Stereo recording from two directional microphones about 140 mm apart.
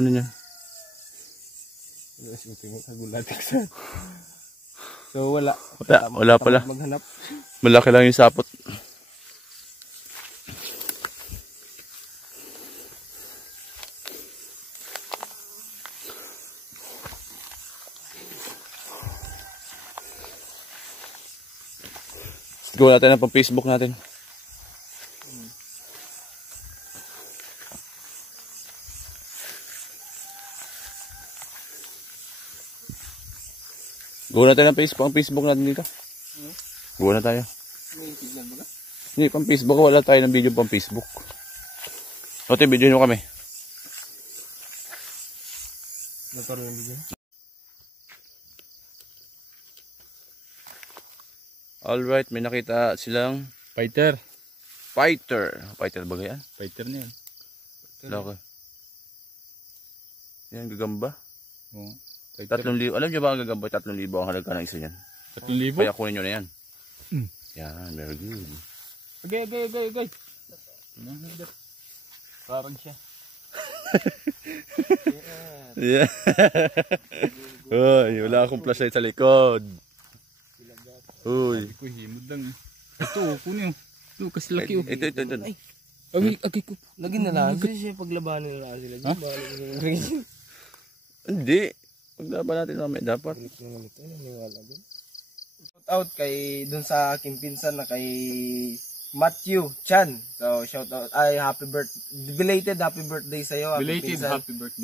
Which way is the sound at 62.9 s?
10° left (ahead or behind).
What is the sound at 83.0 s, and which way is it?
Speech, 25° right (ahead or behind).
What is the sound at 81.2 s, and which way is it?
Speech, 30° right (ahead or behind).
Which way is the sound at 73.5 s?
35° right (ahead or behind).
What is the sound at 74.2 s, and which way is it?
Speech, 85° right.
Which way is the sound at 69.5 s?
40° right (ahead or behind).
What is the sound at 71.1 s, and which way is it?
Speech, 35° right (ahead or behind).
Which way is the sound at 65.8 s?
15° left (ahead or behind).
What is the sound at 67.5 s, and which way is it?
Speech, centre (ahead or behind).